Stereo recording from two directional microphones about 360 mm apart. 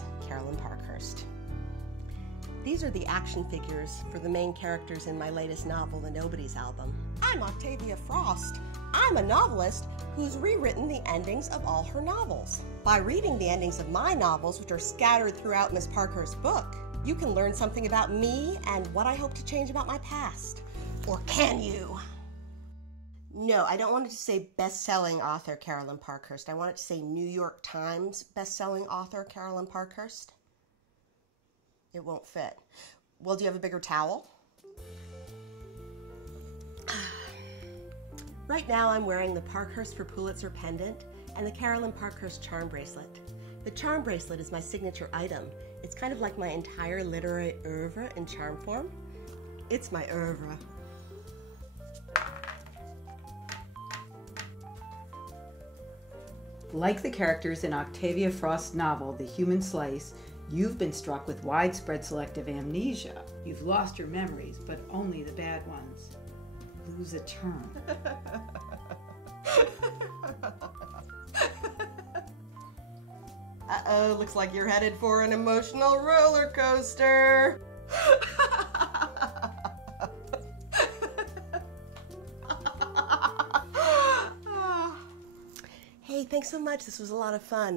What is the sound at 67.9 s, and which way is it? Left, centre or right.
Speech, right.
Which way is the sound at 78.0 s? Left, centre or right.
Right.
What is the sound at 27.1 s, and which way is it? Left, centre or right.
Speech, right.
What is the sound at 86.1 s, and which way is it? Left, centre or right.
Speech, right.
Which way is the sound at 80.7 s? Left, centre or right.
Right.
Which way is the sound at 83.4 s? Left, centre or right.
Right.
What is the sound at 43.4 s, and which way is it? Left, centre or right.
Music, right.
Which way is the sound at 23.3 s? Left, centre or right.
Right.